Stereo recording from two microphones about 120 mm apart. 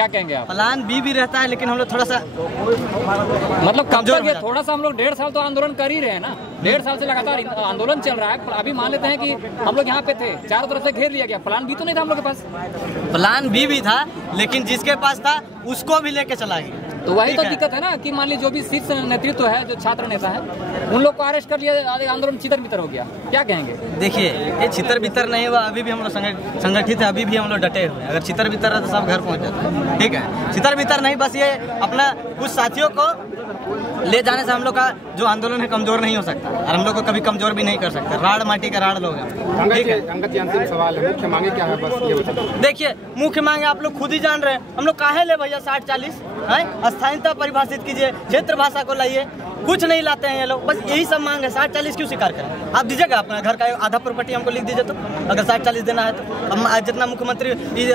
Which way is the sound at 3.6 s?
35° left (ahead or behind).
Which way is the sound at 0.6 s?
5° left (ahead or behind).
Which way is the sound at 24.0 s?
Centre (ahead or behind).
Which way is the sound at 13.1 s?
Centre (ahead or behind).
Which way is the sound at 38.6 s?
5° left (ahead or behind).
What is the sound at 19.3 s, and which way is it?
Speech, 35° left (ahead or behind).